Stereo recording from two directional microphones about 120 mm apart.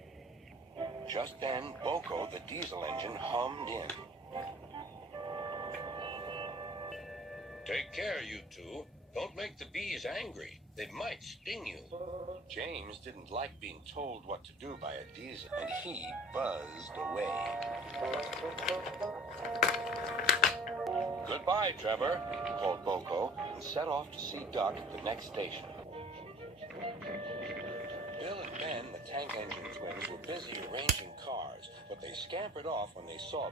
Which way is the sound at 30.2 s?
40° right (ahead or behind).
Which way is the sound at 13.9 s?
70° right (ahead or behind).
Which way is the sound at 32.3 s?
40° right (ahead or behind).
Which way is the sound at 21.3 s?
35° right (ahead or behind).